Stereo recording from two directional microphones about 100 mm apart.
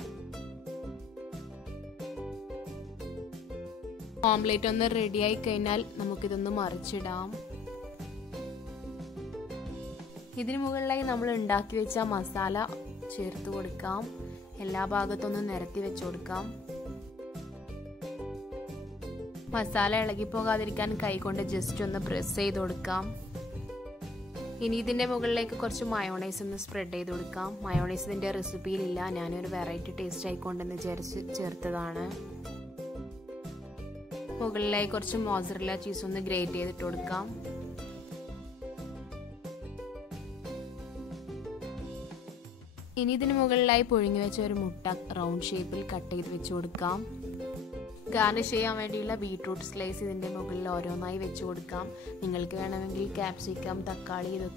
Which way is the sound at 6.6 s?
45° left (ahead or behind).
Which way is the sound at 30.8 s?
35° right (ahead or behind).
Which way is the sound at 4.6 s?
90° left.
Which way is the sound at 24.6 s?
Centre (ahead or behind).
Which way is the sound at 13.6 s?
15° left (ahead or behind).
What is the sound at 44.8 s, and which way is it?
Speech, 55° left (ahead or behind).